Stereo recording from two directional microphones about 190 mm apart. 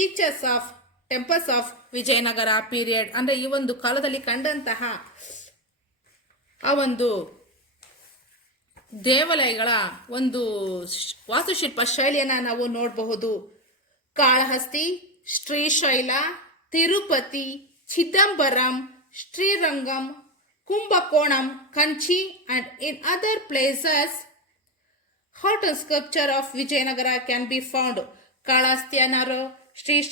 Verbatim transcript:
Features of temples of Vijayanagara period ಅಂದರೆ ಈ ಒಂದು ಕಾಲದಲ್ಲಿ ಕಂಡಂತಹ ಆ ಒಂದು ದೇವಾಲಯಗಳ ಒಂದು ವಾಸ್ತುಶಿಲ್ಪ ಶೈಲಿಯನ್ನು ನಾವು ನೋಡಬಹುದು. Kalahasti, Srishaila, Tirupati, Chidambaram, Srirangam, Kumbakonam, Kanchi and in other places art and sculpture of Vijayanagara can be found. Kalahasti ಅನ್ನೋರು, ಶ್ರೀ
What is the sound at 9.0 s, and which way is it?
A woman's voice, 25° left (ahead or behind).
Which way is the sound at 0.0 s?
45° left (ahead or behind).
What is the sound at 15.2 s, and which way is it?
A woman's voice, 45° left (ahead or behind).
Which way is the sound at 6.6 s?
35° left (ahead or behind).